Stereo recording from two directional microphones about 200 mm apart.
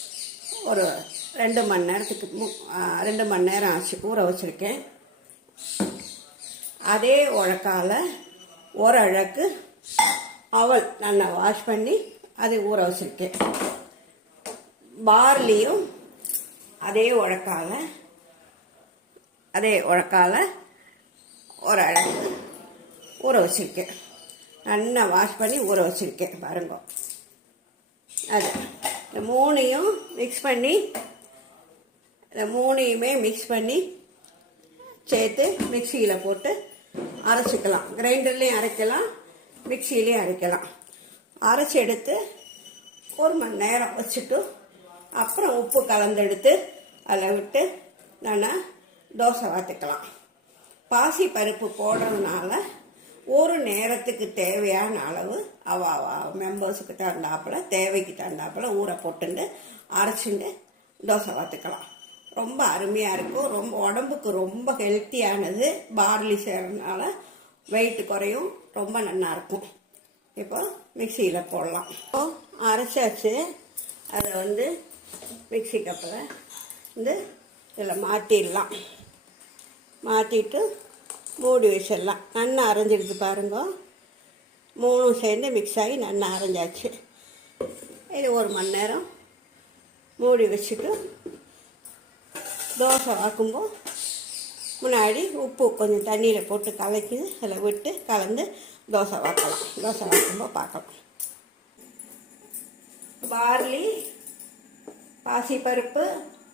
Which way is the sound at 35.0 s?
40° right (ahead or behind).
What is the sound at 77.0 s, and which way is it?
A woman's voice, 45° right (ahead or behind).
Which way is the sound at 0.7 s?
45° right (ahead or behind).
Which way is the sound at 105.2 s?
35° right (ahead or behind).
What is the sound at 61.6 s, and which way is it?
A woman's voice, 40° right (ahead or behind).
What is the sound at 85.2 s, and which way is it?
A woman's voice, 25° right (ahead or behind).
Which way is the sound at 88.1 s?
40° right (ahead or behind).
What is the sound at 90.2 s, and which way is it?
A woman's voice, 35° right (ahead or behind).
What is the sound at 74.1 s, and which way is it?
Speech, 45° right (ahead or behind).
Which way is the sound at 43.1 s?
40° right (ahead or behind).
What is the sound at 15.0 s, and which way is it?
Speech, 35° right (ahead or behind).